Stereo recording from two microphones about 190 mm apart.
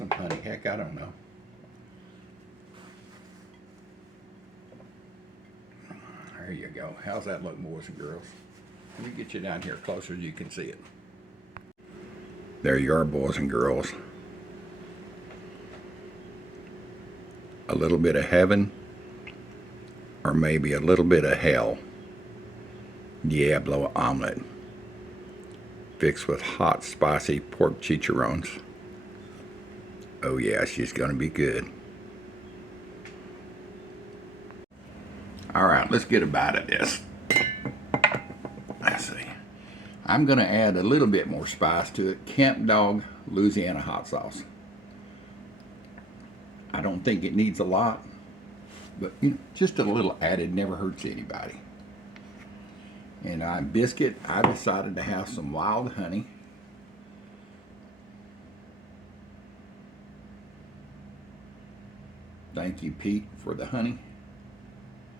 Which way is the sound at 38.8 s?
15° left (ahead or behind).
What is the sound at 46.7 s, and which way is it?
Speech, 30° left (ahead or behind).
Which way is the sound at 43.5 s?
30° left (ahead or behind).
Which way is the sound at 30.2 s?
Centre (ahead or behind).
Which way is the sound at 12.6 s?
Centre (ahead or behind).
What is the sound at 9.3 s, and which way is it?
Speech, 25° right (ahead or behind).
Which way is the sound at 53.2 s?
30° left (ahead or behind).